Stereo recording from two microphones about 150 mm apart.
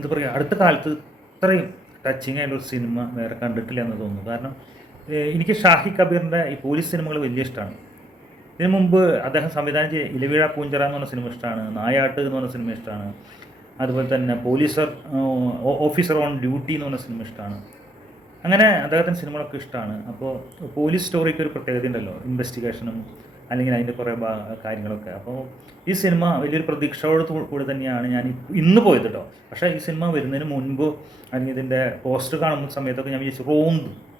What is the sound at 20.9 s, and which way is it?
Speech, 30° right (ahead or behind).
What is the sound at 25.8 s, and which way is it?
Speech, 30° right (ahead or behind).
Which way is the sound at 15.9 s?
30° right (ahead or behind).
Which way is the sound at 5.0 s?
30° right (ahead or behind).